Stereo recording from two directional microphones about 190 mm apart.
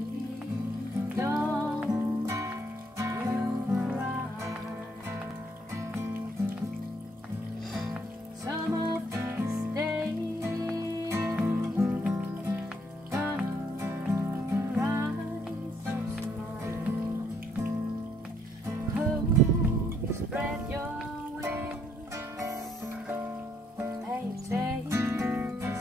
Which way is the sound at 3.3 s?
Centre (ahead or behind).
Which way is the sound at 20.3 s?
5° right (ahead or behind).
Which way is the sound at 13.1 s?
15° right (ahead or behind).